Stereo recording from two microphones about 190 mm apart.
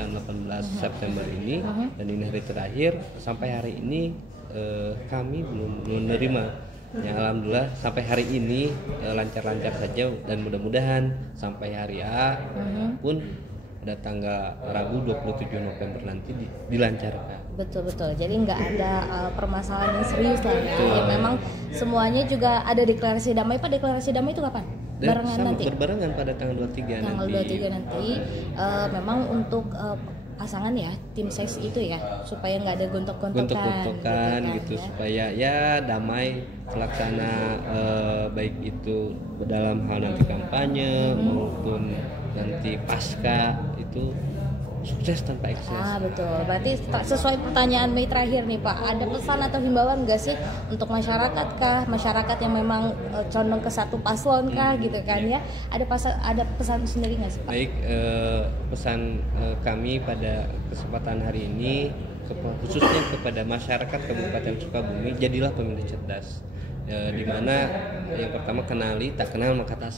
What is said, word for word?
delapan belas September ini uh-huh. dan ini hari terakhir sampai hari ini eh, kami belum menerima. Ya, alhamdulillah sampai hari ini eh, lancar-lancar saja dan mudah-mudahan sampai hari A uh-huh. pun pada tanggal Rabu dua puluh tujuh November nanti di, dilancarkan. Betul-betul. Jadi nggak ada uh, permasalahan yang serius lah ya. Ya. Memang semuanya juga ada deklarasi damai. Pak, deklarasi damai itu kapan? Barengan sama, nanti. Berbarengan pada tanggal dua puluh tiga nanti. Tanggal dua puluh tiga nanti. Uh, memang untuk uh, pasangan ya, tim seks itu ya, supaya nggak ada gontok-gontokan. Gontok-gontokan gitu, gitu ya. Supaya ya damai pelaksana uh, baik itu dalam hal nanti kampanye hmm. maupun nanti pasca itu sukses tanpa ekses. Ah betul. Berarti sesuai pertanyaan Mei terakhir nih Pak, ada pesan atau himbauan nggak sih untuk masyarakat kah, masyarakat yang memang uh, condong ke satu paslon kah hmm, gitu kan ya? Ada pesan, ada pesan sendiri nggak sih Pak? Baik, uh, pesan uh, kami pada kesempatan hari ini khususnya kepada masyarakat Kabupaten Sukabumi, jadilah pemilih cerdas. Uh, di mana yang pertama kenali, tak kenal maka tak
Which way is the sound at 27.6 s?
20° right (ahead or behind).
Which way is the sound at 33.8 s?
45° right (ahead or behind).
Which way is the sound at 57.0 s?
45° right (ahead or behind).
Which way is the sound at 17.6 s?
20° right (ahead or behind).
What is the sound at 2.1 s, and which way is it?
A man's voice, 40° right (ahead or behind).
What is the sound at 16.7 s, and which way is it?
A man's voice, 45° right (ahead or behind).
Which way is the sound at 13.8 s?
45° right (ahead or behind).